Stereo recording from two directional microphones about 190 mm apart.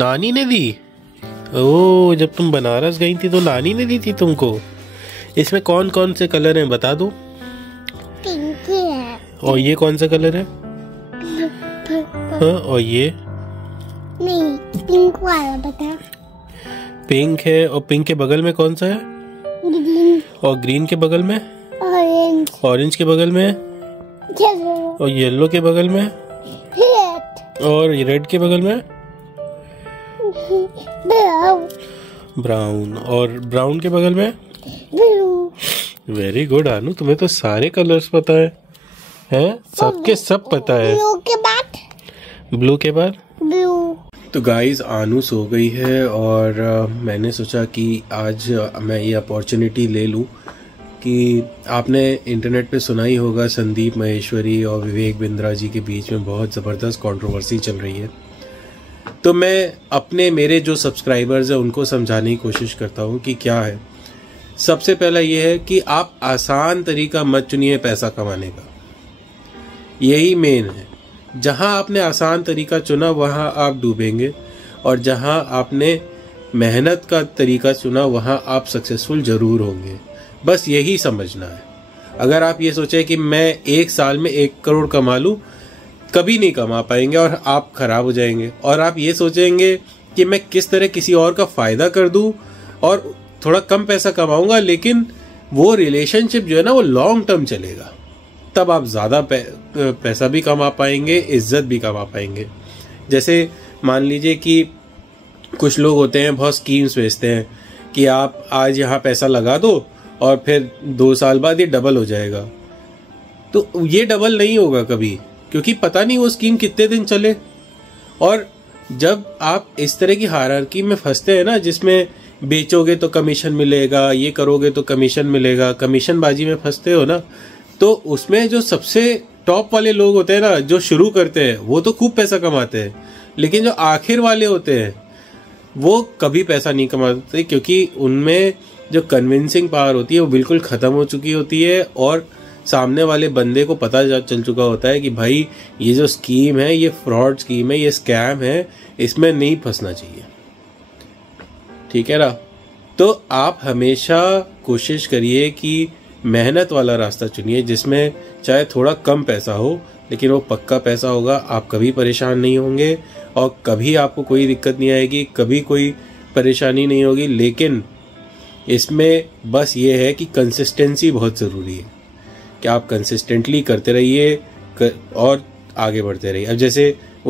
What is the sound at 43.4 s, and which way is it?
A child's voice, 10° right (ahead or behind).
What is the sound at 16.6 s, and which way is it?
Speech, 5° left (ahead or behind).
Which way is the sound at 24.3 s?
15° right (ahead or behind).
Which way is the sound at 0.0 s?
10° left (ahead or behind).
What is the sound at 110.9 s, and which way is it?
Speech, 5° left (ahead or behind).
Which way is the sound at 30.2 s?
20° right (ahead or behind).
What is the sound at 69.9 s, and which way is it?
A man's voice, 10° left (ahead or behind).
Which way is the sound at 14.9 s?
15° right (ahead or behind).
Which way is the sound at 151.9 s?
5° left (ahead or behind).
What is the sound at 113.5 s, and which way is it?
A man's voice, 5° left (ahead or behind).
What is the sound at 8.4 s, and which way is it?
Babbling, 5° left (ahead or behind).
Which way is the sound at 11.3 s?
5° left (ahead or behind).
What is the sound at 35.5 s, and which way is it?
Speech, centre (ahead or behind).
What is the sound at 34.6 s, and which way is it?
A child's voice, 15° right (ahead or behind).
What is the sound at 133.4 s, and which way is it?
A man's voice, 5° left (ahead or behind).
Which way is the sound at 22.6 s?
5° left (ahead or behind).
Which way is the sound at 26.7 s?
15° right (ahead or behind).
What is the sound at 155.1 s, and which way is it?
Speech, 5° left (ahead or behind).